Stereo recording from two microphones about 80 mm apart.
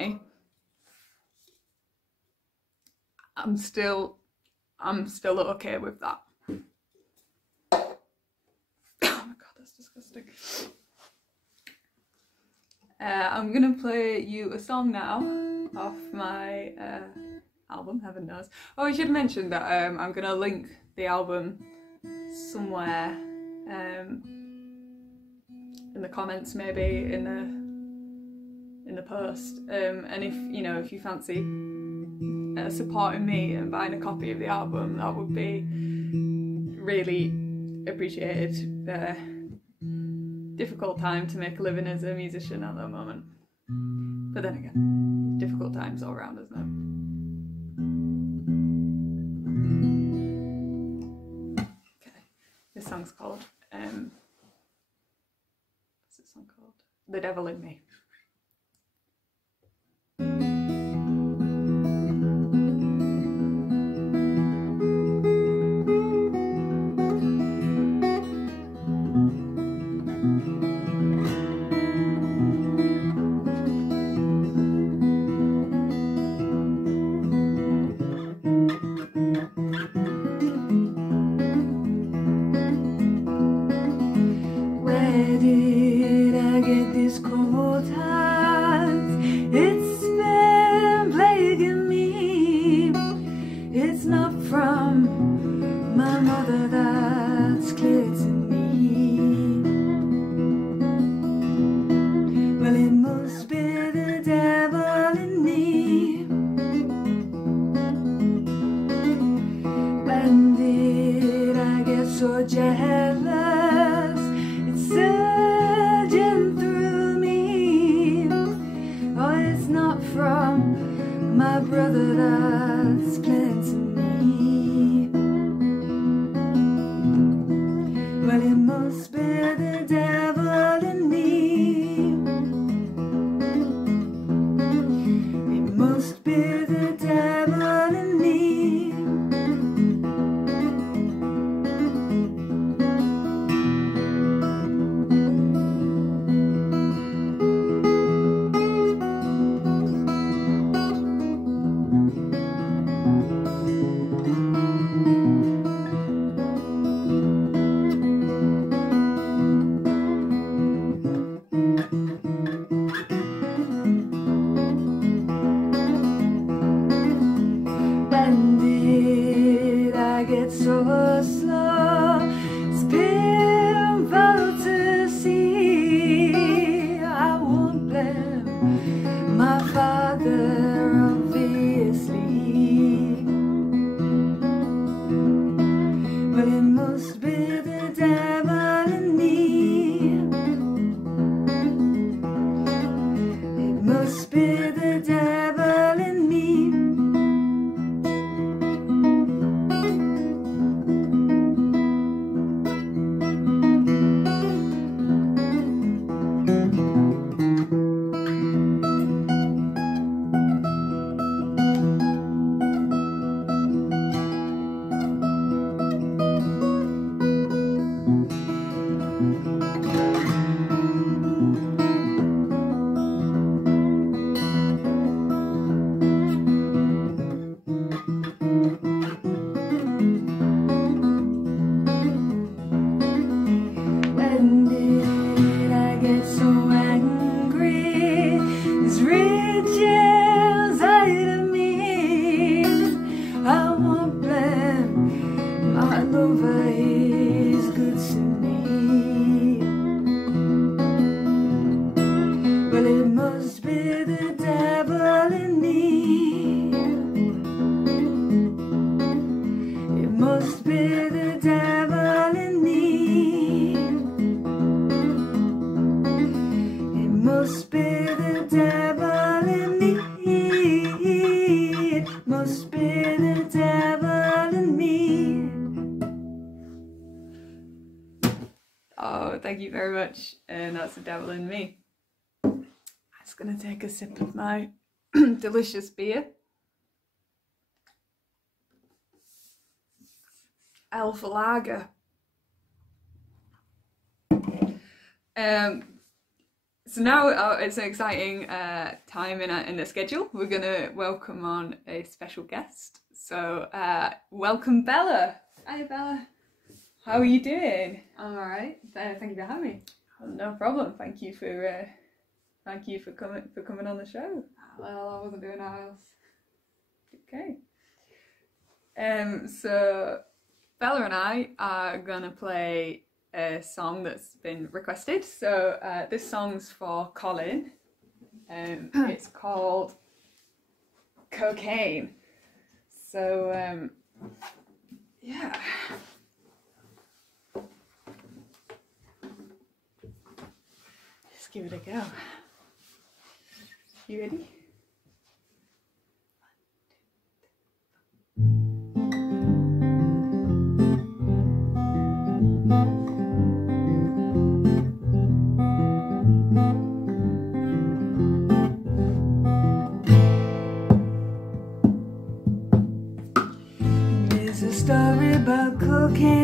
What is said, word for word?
I'm still, I'm still okay with that. Oh my god, that's disgusting. Uh, I'm gonna play you a song now off my uh, album, Heaven Knows. Oh, I should mention that um, I'm gonna link the album somewhere um, in the comments, maybe in the in the post. Um, and if you know, if you fancy uh, supporting me and buying a copy of the album, that would be really appreciated. Uh, difficult time to make a living as a musician at the moment, but then again, difficult times all around, isn't it? Okay, this song's called um what's this song called? The Devil in Me. So jealous, it's surging through me. Oh, it's not from my brother that's planting me. Well, it must be the devil in me. It must be the devil in me. So slow, it's painful to see. I won't blame my father, obviously. But it must be the devil in me. It must be the devil in me. Must be the devil in me. It must be the devil in me. It must be the devil in me. Oh, thank you very much. And that's the devil in me. I'm just gonna take a sip of my delicious beer. Alpha Lager. Um, so now uh, it's an exciting uh, time in, uh, in the schedule. We're going to welcome on a special guest. So uh, welcome Bella. Hi Bella. How are you doing? I'm alright. Uh, thank you for having me. Oh, no problem. Thank you for uh, thank you for coming for coming on the show. Well, I wasn't doing that else. Okay. Um. So. Bella and I are gonna play a song that's been requested. So uh, this song's for Colin. Um, it's called Cocaine. So um, yeah. Just give it a go. You ready? Story about cocaine.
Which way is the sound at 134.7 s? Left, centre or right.
Centre.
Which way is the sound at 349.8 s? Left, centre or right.
Right.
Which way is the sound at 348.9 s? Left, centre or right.
Right.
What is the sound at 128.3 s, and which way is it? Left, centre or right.
Music, centre.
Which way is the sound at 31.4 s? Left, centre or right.
Right.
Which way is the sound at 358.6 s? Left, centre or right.
Right.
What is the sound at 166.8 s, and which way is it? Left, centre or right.
Music, right.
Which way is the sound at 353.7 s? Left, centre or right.
Right.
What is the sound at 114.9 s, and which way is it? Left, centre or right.
Music, centre.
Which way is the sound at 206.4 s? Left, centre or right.
Right.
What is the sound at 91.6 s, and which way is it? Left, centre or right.
Music, centre.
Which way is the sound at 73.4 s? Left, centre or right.
Right.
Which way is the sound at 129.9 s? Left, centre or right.
Centre.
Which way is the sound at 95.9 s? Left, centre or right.
Centre.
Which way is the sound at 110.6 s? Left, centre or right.
Centre.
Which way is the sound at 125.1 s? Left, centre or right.
Right.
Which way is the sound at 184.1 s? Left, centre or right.
Right.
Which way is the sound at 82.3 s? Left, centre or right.
Right.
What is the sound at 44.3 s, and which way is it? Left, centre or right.
Speech, centre.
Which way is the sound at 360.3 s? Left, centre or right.
Centre.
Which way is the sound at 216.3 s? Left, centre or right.
Right.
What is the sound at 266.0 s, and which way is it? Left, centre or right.
Music, centre.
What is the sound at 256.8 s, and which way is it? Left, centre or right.
Music, right.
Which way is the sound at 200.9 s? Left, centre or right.
Centre.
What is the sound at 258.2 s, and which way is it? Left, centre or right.
Music, centre.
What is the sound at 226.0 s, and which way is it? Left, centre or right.
Music, right.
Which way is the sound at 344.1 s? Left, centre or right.
Centre.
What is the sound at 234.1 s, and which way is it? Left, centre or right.
Music, centre.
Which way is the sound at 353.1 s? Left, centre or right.
Right.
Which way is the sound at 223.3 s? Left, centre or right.
Right.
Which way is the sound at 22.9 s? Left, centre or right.
Centre.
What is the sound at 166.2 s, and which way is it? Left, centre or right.
Music, centre.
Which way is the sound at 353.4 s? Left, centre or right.
Right.